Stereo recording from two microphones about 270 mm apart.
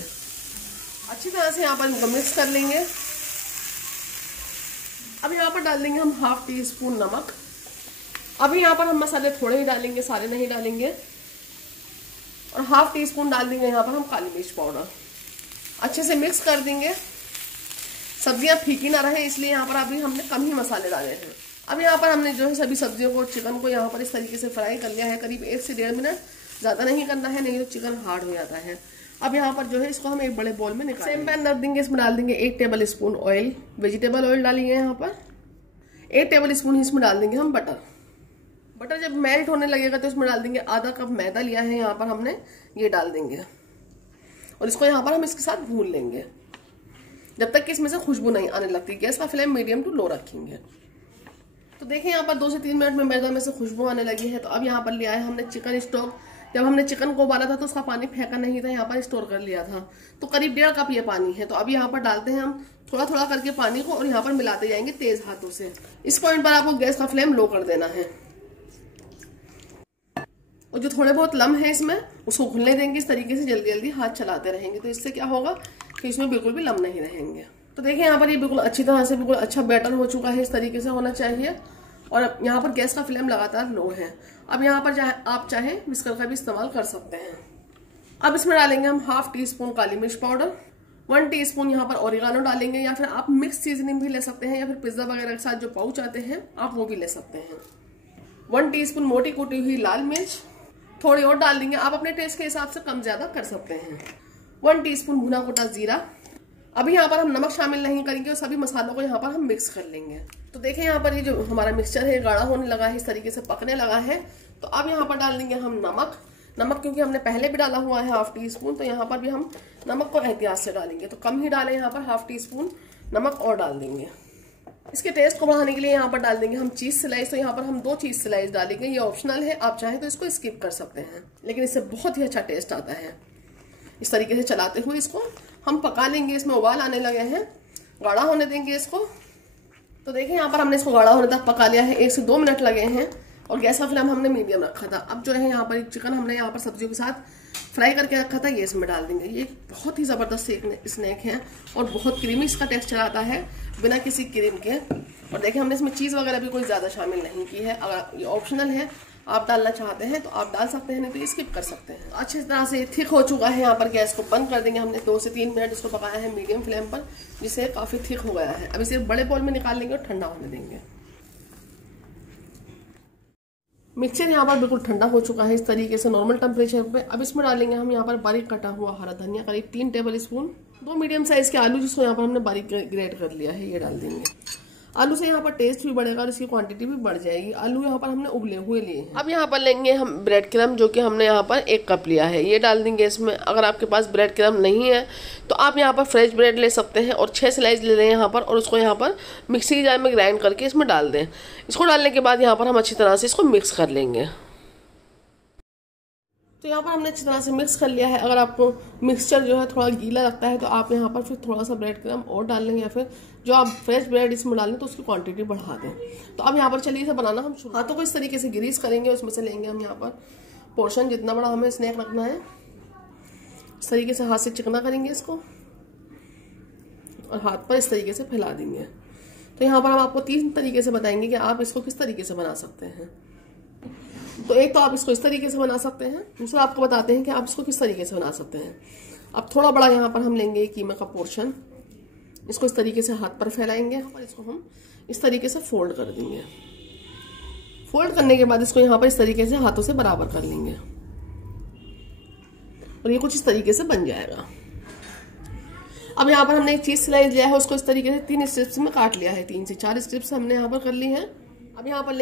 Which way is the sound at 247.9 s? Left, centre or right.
Left.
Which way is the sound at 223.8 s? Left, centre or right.
Left.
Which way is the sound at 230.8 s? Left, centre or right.
Left.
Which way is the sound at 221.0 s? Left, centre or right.
Left.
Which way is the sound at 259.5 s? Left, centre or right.
Centre.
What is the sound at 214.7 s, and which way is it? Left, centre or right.
Speech, left.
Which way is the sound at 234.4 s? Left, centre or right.
Left.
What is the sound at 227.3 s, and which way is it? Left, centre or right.
A woman's voice, left.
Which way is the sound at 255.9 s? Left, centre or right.
Centre.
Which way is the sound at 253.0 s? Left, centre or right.
Left.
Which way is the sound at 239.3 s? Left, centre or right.
Left.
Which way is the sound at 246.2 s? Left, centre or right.
Centre.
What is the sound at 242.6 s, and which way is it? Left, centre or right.
A woman's voice, left.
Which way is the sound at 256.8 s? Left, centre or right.
Centre.